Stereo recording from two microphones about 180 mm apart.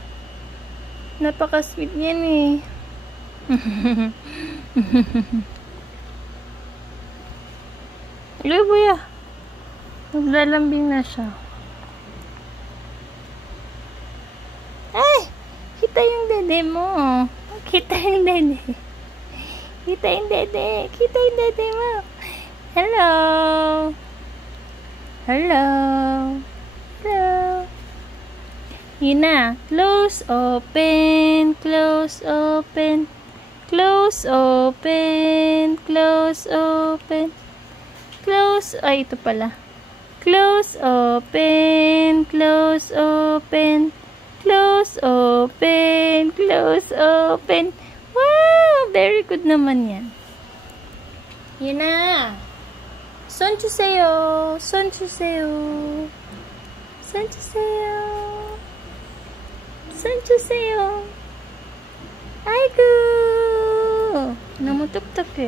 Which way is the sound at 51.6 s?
15° right (ahead or behind).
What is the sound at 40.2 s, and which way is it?
Female singing, 10° right (ahead or behind).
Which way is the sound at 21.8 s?
20° right (ahead or behind).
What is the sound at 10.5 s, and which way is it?
Speech, 15° left (ahead or behind).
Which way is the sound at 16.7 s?
5° right (ahead or behind).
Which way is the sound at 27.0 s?
15° right (ahead or behind).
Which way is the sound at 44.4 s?
10° right (ahead or behind).